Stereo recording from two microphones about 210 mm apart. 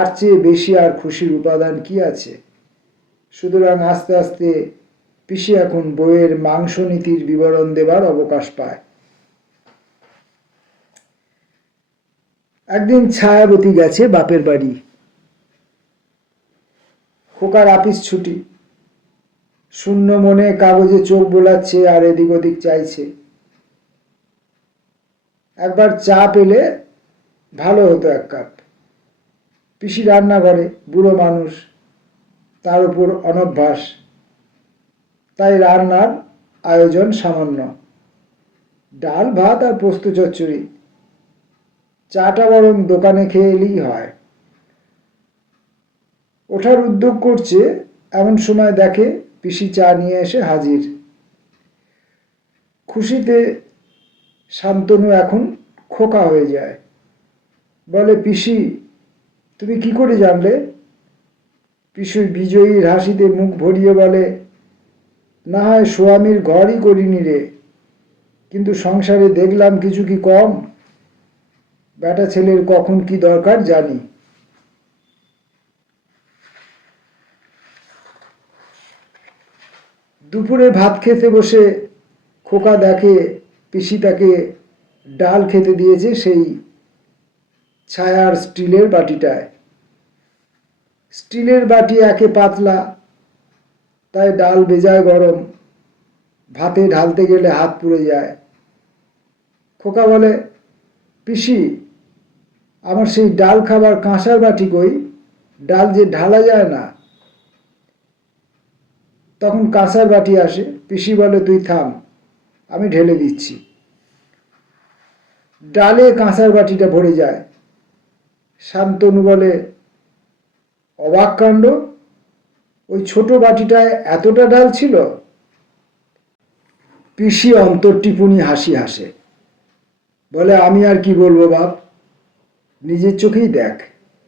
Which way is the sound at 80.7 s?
45° right (ahead or behind).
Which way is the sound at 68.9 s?
45° right (ahead or behind).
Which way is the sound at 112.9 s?
45° right (ahead or behind).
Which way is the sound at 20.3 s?
45° right (ahead or behind).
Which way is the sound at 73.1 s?
45° right (ahead or behind).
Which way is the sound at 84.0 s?
45° right (ahead or behind).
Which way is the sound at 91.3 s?
45° right (ahead or behind).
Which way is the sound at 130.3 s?
50° right (ahead or behind).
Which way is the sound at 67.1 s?
50° right (ahead or behind).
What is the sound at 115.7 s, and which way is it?
A man's voice, 45° right (ahead or behind).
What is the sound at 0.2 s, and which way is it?
Speech, 60° right (ahead or behind).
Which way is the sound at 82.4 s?
40° right (ahead or behind).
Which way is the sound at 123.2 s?
40° right (ahead or behind).